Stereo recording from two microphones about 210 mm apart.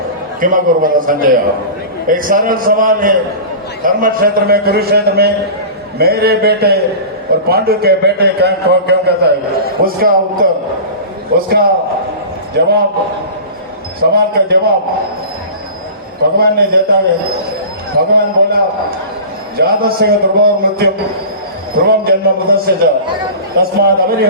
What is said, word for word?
क्षमा करो बता संजय, एक सरल सवाल है। धर्म क्षेत्र में, कुरुक्षेत्र में मेरे बेटे और पांडु के बेटे क्यों क्यों कहता है, उसका उत्तर, उसका जवाब, सवाल का जवाब भगवान ने देता है। भगवान बोला, जातस्य ध्रुवो मृत्यु ध्रुवम जन्म मुदस्य च तस्मात् अवरि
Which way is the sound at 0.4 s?
40° right (ahead or behind).